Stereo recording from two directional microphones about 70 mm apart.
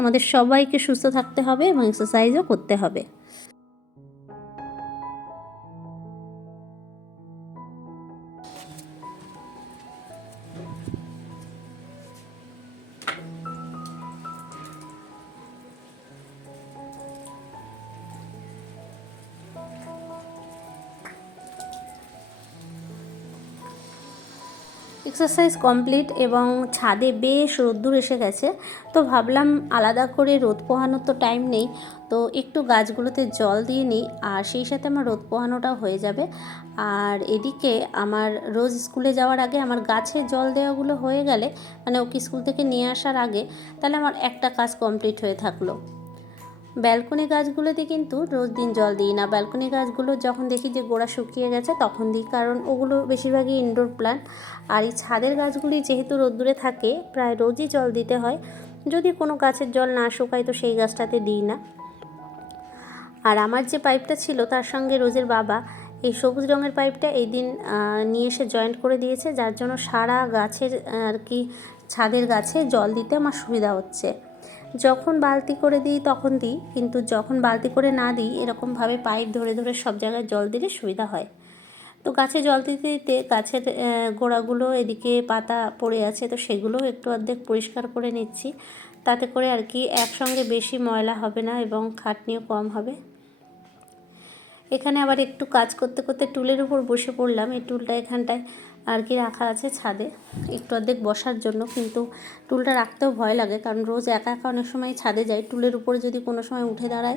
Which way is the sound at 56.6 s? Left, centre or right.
Left.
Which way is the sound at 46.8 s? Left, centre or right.
Left.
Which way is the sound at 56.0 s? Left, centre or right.
Left.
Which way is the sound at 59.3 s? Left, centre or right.
Left.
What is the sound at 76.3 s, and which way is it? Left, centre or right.
A woman's voice, left.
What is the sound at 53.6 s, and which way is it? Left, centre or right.
A woman's voice, left.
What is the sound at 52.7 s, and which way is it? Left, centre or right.
A woman's voice, left.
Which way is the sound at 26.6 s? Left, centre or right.
Left.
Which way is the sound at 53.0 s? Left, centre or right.
Left.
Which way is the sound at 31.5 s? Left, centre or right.
Left.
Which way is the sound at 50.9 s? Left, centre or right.
Left.